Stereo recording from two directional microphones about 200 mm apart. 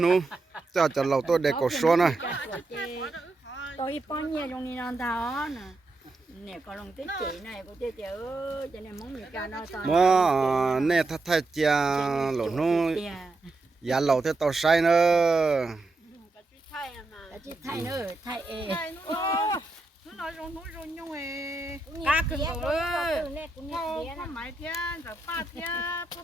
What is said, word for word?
nó cha chả lâu tôi để cổ xóa này tôi bán nhiều trong này đó nè nè còn lòng tết chị này có tết ơi cho nên món gì cả nó mà nè thay thay cha lẩu nó giá lẩu thế tao say nữa cái thay nữa thay ê nó nói rồi nói rồi nhung ê cá cứng rồi nó máy thiên rồi ba thiên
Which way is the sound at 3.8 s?
25° left (ahead or behind).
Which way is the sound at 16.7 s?
Centre (ahead or behind).